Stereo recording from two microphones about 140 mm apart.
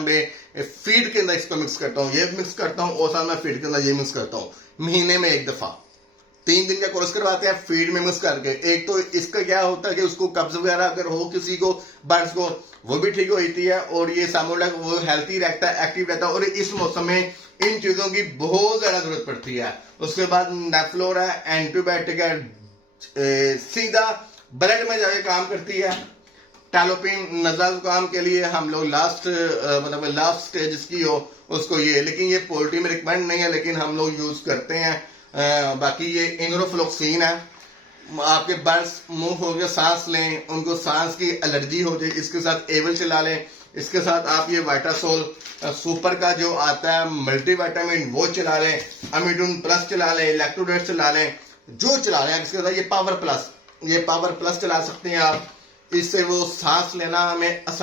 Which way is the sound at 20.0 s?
Centre (ahead or behind).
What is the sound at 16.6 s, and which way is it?
Speech, centre (ahead or behind).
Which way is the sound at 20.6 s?
10° right (ahead or behind).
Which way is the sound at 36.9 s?
15° right (ahead or behind).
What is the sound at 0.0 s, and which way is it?
Speech, 20° right (ahead or behind).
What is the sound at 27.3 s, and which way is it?
A man's voice, 10° right (ahead or behind).